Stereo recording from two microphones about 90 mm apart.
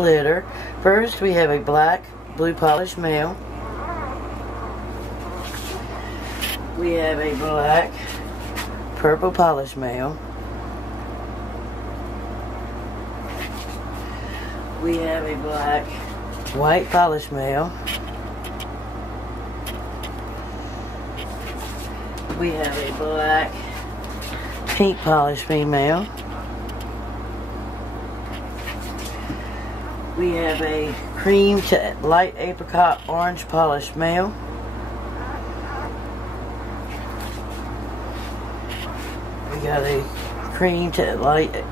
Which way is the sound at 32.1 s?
25° left (ahead or behind).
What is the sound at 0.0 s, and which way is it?
Speech, 35° left (ahead or behind).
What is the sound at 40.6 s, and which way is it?
Speech, 30° left (ahead or behind).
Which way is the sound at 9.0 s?
35° left (ahead or behind).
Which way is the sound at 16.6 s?
40° left (ahead or behind).